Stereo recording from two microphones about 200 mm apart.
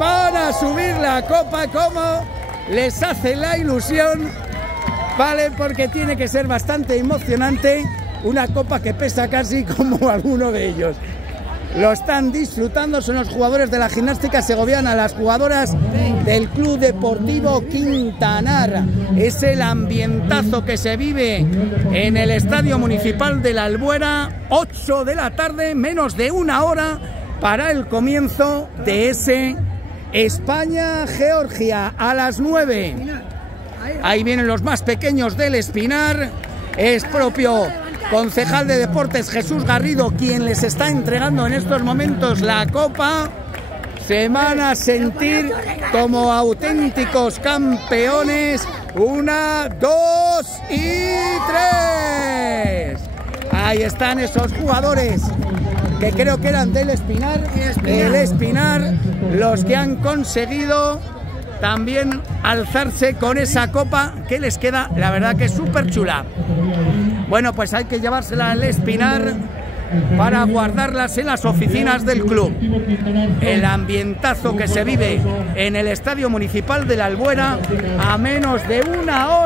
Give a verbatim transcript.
Para subir la copa, como les hace la ilusión, ¿vale? Porque tiene que ser bastante emocionante, una copa que pesa casi como alguno de ellos. Lo están disfrutando, son los jugadores de la gimnástica segoviana, las jugadoras del Club Deportivo Quintanar. Es el ambientazo que se vive en el Estadio Municipal de la Albuera, ocho de la tarde, menos de una hora para el comienzo de ese España-Georgia a las nueve. Ahí vienen los más pequeños del Espinar, es propio concejal de Deportes Jesús Garrido quien les está entregando en estos momentos la copa. Se van a sentir como auténticos campeones. Una, dos y tres. Ahí están esos jugadores que creo que eran del Espinar, del Espinar, los que han conseguido también alzarse con esa copa que les queda, la verdad que es súper chula. Bueno, pues hay que llevársela al Espinar para guardarlas en las oficinas del club. El ambientazo que se vive en el Estadio Municipal de la Albuera a menos de una hora.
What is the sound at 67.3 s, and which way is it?
Speech, 5° left (ahead or behind).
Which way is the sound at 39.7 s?
5° right (ahead or behind).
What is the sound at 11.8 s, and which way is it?
Speech, 10° right (ahead or behind).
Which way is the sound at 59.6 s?
10° right (ahead or behind).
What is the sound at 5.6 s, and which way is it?
Speech, 10° right (ahead or behind).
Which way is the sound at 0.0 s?
Centre (ahead or behind).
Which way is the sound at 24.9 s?
15° right (ahead or behind).